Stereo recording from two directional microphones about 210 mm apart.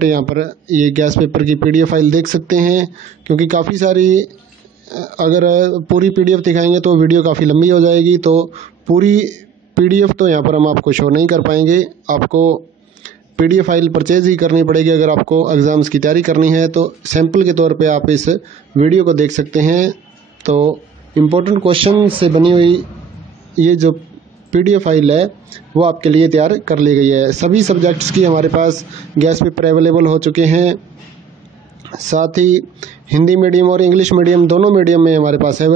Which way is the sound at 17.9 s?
35° right (ahead or behind).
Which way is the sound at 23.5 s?
35° right (ahead or behind).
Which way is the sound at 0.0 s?
40° right (ahead or behind).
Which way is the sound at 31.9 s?
35° right (ahead or behind).